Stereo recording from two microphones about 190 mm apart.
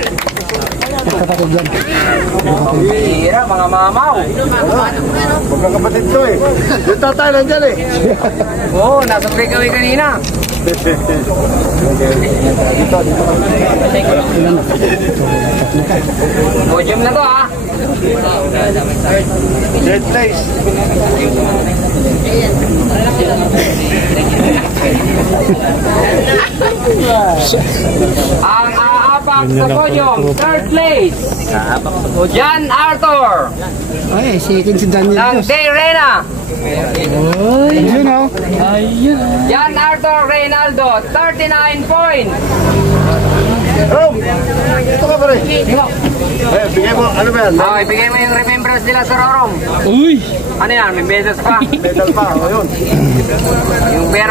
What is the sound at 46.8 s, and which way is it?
Speech, 5° left (ahead or behind).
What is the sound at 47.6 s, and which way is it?
A man's voice, 15° right (ahead or behind).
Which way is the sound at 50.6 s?
10° right (ahead or behind).